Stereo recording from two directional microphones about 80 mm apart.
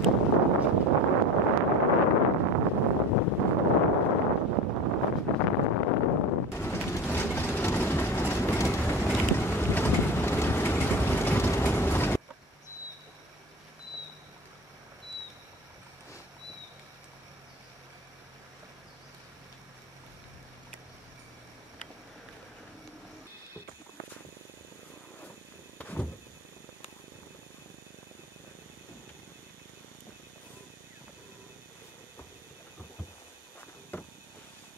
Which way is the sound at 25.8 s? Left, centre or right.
Centre.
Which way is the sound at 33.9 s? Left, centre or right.
Left.